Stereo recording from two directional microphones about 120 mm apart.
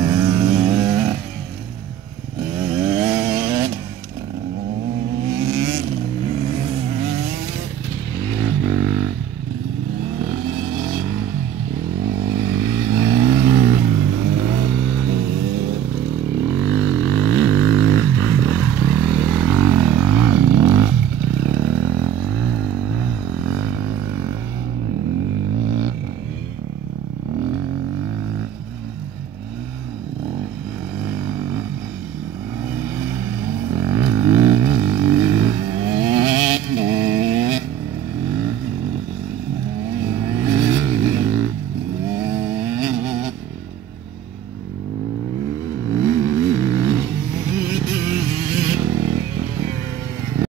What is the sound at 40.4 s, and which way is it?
Vehicle, 20° right (ahead or behind).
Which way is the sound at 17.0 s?
20° left (ahead or behind).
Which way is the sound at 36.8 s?
40° right (ahead or behind).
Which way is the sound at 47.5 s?
35° left (ahead or behind).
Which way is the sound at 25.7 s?
30° right (ahead or behind).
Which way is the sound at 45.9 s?
30° left (ahead or behind).